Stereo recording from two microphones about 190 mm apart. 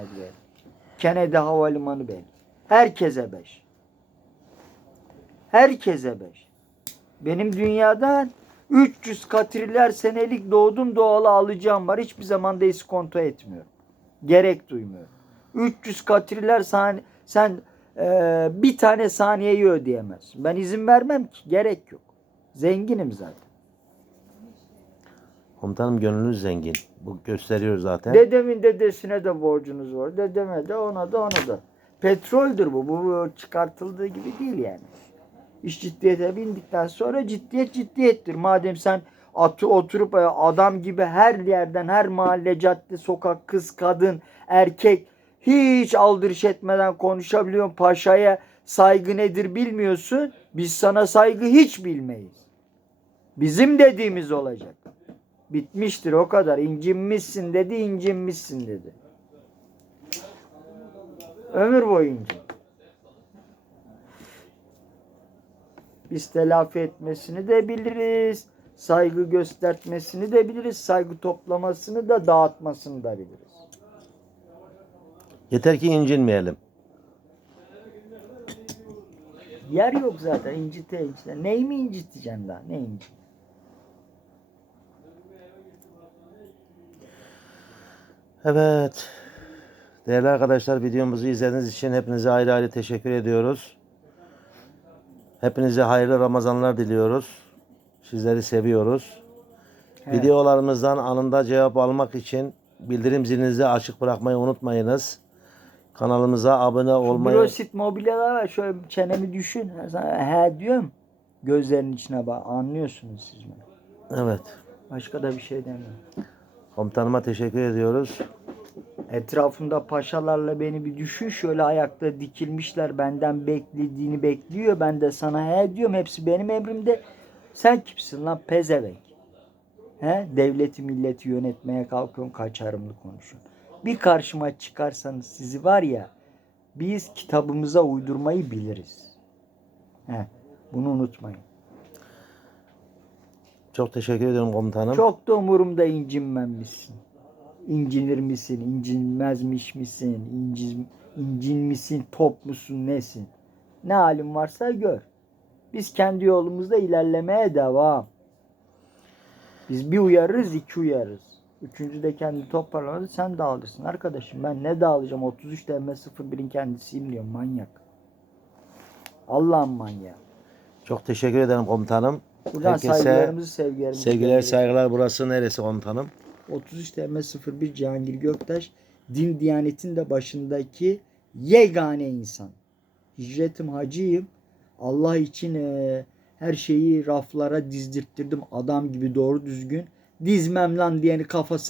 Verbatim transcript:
Kennedy Havalimanı beş. Herkese beş. Herkese beş. Benim dünyadan üç yüz katrilyar senelik doğdum doğalı alacağım var. Hiçbir zaman da iskonto etmiyorum. Gerek duymuyorum. üç yüz katrilyar saniye sen e, bir tane saniyeyi ödeyemezsin. Ben izin vermem ki. Gerek yok. Zenginim zaten. Komutanım gönlünüz zengin. Bu gösteriyor zaten. Dedemin dedesine de borcunuz var. Dedeme de ona da ona da. Petroldür bu. Bu çıkartıldığı gibi değil yani. İş ciddiyete bindikten sonra ciddiyet ciddiyettir. Madem sen atı oturup adam gibi her yerden, her mahalle, cadde, sokak, kız, kadın, erkek hiç aldırış etmeden konuşabiliyorsun. Paşaya saygı nedir bilmiyorsun. Biz sana saygı hiç bilmeyiz. Bizim dediğimiz olacak. Bitmiştir o kadar. İncinmişsin dedi, incinmişsin dedi. Ömür boyunca. Biz telafi etmesini de biliriz. Saygı göstermesini de biliriz. Saygı toplamasını da dağıtmasını da biliriz. Yeter ki incinmeyelim. Yer yok zaten. İncite incite. Neyi mi inciteceksin daha? Ne incit? Evet. Değerli arkadaşlar, videomuzu izlediğiniz için hepinize ayrı ayrı teşekkür ediyoruz. Hepinize hayırlı Ramazanlar diliyoruz. Sizleri seviyoruz. Evet. Videolarımızdan anında cevap almak için bildirim zilinizi açık bırakmayı unutmayınız. Kanalımıza abone olmayı... Brosit mobilyalar var. Şöyle çenemi düşün. He diyorum. Gözlerinin içine bak. Anlıyorsunuz siz beni. Evet. Başka da bir şey demiyorum. Komutanıma teşekkür ediyoruz. Etrafımda paşalarla beni bir düşün. Şöyle ayakta dikilmişler. Benden beklediğini bekliyor. Ben de sana he diyorum. Hepsi benim emrimde. Sen kimsin lan pezevenk? He? Devleti milleti yönetmeye kalkıyorum. Kaçarımlı konuşuyorum. Bir karşıma çıkarsanız sizi var ya, biz kitabımıza uydurmayı biliriz. He. Bunu unutmayın. Çok teşekkür ediyorum komutanım. Çok da umurumda incinmemişsin. İncinir misin, incinmezmiş misin, incin, incin misin, top musun, nesin? Ne halin varsa gör. Biz kendi yolumuzda ilerlemeye devam. Biz bir uyarırız, iki uyarırız. Üçüncü de kendi toparlamadı, sen dağılırsın arkadaşım. Ben ne dağılacağım? otuz üç T M sıfır birin kendisiyim diyor, manyak. Allah'ın manyağı. Çok teşekkür ederim komutanım. Buradan herkese saygılarımızı, sevgilerimizi sevgiler, saygılar. Burası neresi komutanım? otuz üç T M sıfır bir Cihangir Göktaş, din diyanetin de başındaki yegane insan. Hicretim hacıyım. Allah için e, her şeyi raflara dizdirttirdim. Adam gibi doğru düzgün. Dizmem lan diyeni kafası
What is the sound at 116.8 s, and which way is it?
Speech, 10° left (ahead or behind).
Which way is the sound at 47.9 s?
5° left (ahead or behind).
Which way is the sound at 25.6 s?
10° left (ahead or behind).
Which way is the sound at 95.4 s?
5° left (ahead or behind).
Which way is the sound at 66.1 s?
5° left (ahead or behind).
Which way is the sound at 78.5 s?
20° left (ahead or behind).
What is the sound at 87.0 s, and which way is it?
Snort, 10° left (ahead or behind).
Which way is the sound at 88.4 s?
5° left (ahead or behind).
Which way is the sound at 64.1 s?
5° left (ahead or behind).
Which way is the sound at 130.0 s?
10° left (ahead or behind).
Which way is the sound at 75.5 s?
5° left (ahead or behind).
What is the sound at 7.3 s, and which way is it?
Speech, 5° left (ahead or behind).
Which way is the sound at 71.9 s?
10° left (ahead or behind).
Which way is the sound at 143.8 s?
5° left (ahead or behind).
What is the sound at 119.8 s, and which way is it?
A man's voice, 5° left (ahead or behind).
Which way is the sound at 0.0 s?
10° left (ahead or behind).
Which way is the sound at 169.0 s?
10° left (ahead or behind).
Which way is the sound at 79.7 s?
10° left (ahead or behind).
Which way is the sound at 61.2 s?
5° left (ahead or behind).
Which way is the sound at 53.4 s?
10° left (ahead or behind).